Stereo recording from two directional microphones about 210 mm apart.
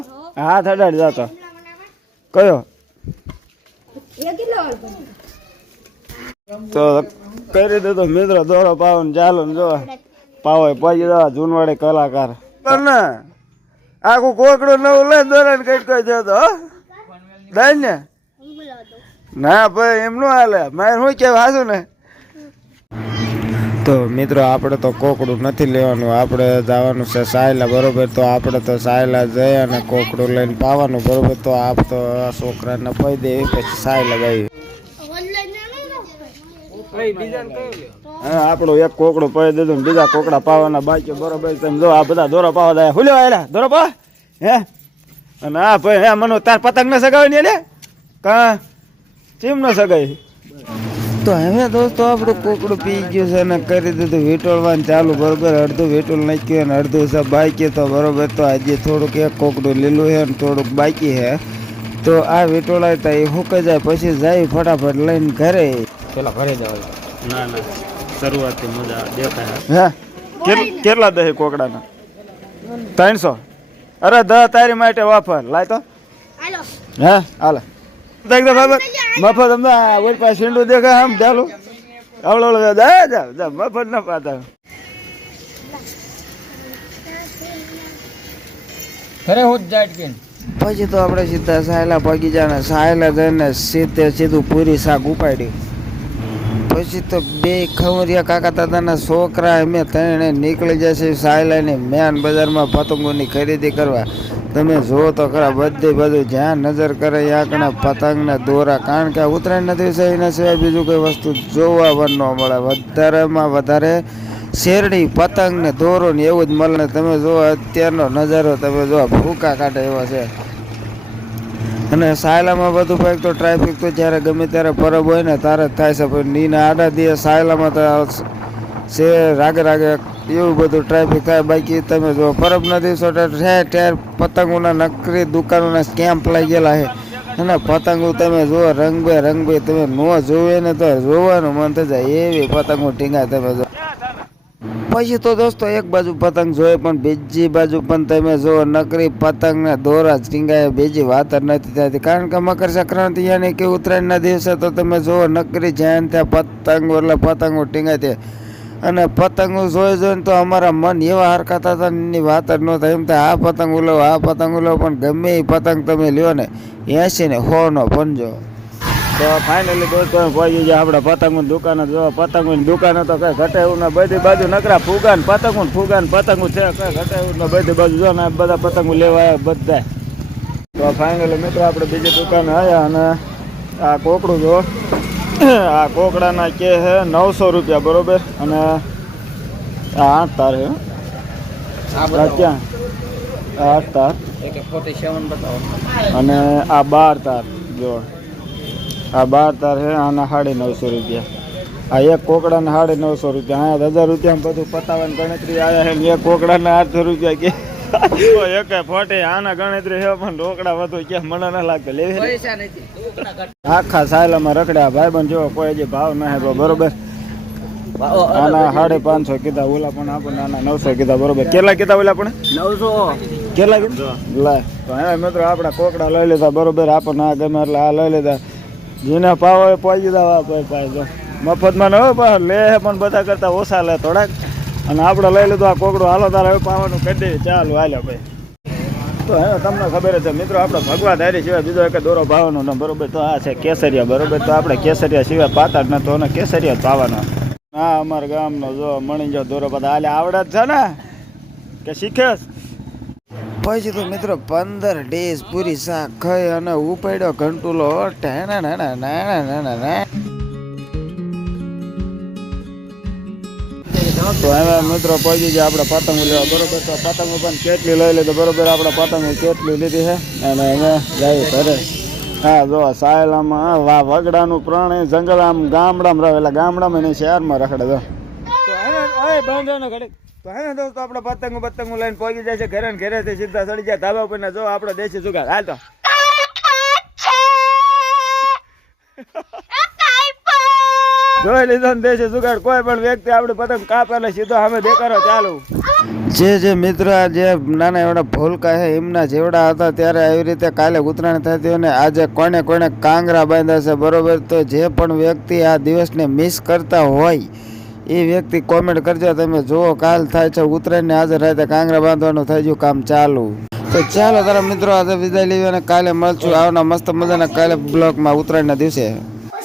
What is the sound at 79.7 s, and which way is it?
Speech, 40° left (ahead or behind).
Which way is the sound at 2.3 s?
10° left (ahead or behind).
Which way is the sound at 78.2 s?
5° left (ahead or behind).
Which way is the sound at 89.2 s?
15° left (ahead or behind).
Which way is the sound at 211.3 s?
10° right (ahead or behind).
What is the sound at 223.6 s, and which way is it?
Speech, 30° right (ahead or behind).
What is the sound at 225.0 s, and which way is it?
Speech, centre (ahead or behind).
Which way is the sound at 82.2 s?
20° left (ahead or behind).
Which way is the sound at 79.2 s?
20° left (ahead or behind).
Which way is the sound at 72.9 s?
5° left (ahead or behind).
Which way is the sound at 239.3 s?
50° left (ahead or behind).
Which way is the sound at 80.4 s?
10° left (ahead or behind).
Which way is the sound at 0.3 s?
10° right (ahead or behind).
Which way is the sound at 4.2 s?
35° right (ahead or behind).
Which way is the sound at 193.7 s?
10° right (ahead or behind).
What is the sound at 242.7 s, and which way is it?
Speech, centre (ahead or behind).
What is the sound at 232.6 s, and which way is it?
Speech, 10° right (ahead or behind).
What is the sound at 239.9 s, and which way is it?
Speech, 5° left (ahead or behind).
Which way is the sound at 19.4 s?
Centre (ahead or behind).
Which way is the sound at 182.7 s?
10° right (ahead or behind).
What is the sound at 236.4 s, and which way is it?
Speech, 10° left (ahead or behind).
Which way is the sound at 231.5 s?
5° right (ahead or behind).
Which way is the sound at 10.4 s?
5° left (ahead or behind).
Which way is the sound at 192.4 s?
10° right (ahead or behind).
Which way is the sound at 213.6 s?
15° right (ahead or behind).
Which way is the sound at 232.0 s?
20° left (ahead or behind).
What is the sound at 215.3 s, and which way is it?
Speech, 5° right (ahead or behind).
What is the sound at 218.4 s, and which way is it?
Speech, centre (ahead or behind).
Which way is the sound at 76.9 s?
25° left (ahead or behind).